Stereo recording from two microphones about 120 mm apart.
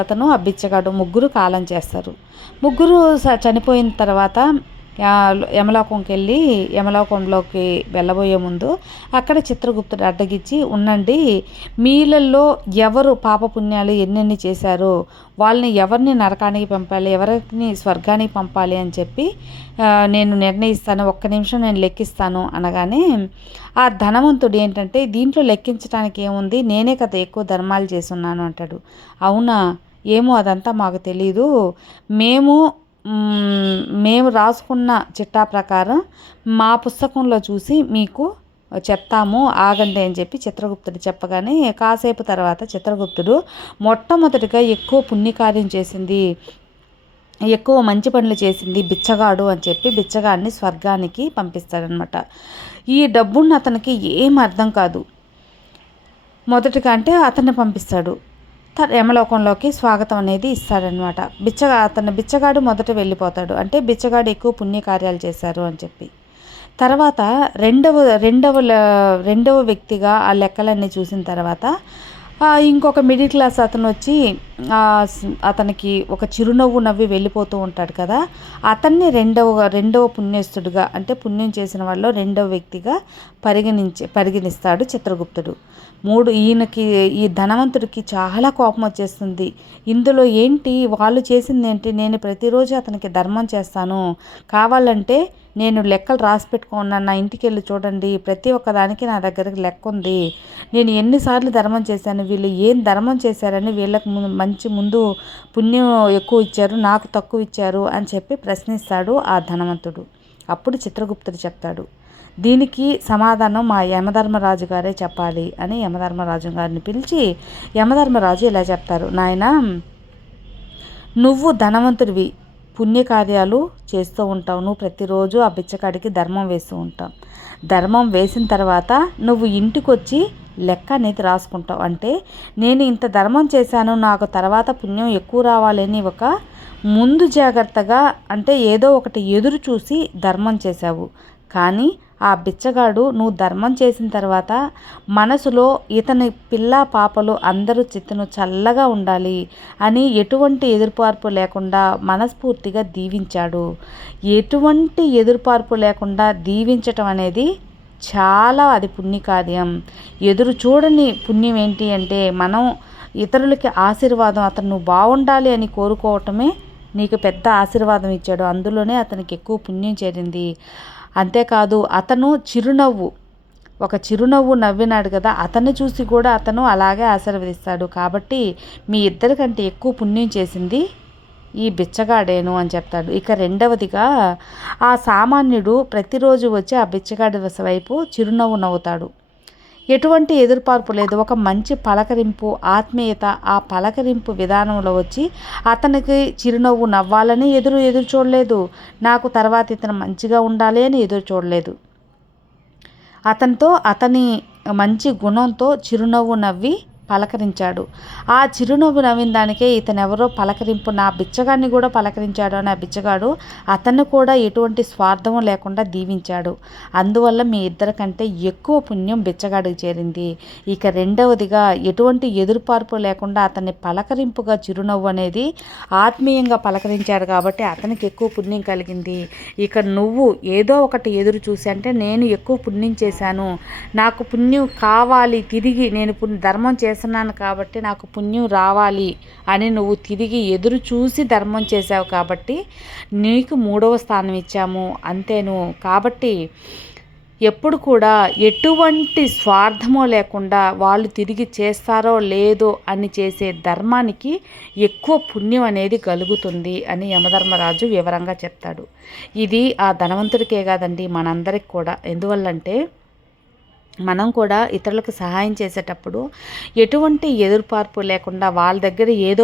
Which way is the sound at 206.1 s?
35° right (ahead or behind).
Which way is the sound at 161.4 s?
10° left (ahead or behind).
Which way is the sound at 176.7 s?
10° left (ahead or behind).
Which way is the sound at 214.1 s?
Centre (ahead or behind).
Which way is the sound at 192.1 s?
Centre (ahead or behind).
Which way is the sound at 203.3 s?
25° right (ahead or behind).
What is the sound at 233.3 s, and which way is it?
A woman's voice, centre (ahead or behind).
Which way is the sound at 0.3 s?
35° left (ahead or behind).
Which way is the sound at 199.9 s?
25° right (ahead or behind).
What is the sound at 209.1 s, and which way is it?
Speech, 35° right (ahead or behind).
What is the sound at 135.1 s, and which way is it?
A woman's voice, 20° left (ahead or behind).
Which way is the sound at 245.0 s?
5° left (ahead or behind).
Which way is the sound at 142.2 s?
20° left (ahead or behind).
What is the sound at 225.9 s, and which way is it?
Speech, 20° left (ahead or behind).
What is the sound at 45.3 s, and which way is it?
Speech, 35° left (ahead or behind).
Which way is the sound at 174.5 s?
30° right (ahead or behind).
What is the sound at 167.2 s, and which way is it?
Speech, 20° left (ahead or behind).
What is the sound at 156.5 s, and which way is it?
A woman's voice, 10° left (ahead or behind).